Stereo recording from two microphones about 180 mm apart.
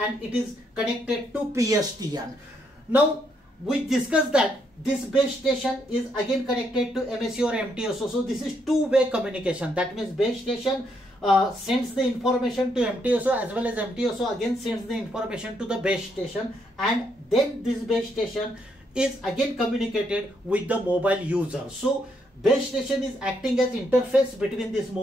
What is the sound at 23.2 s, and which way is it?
Speech, 5° right (ahead or behind).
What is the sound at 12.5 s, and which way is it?
Speech, 5° right (ahead or behind).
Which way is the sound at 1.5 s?
20° right (ahead or behind).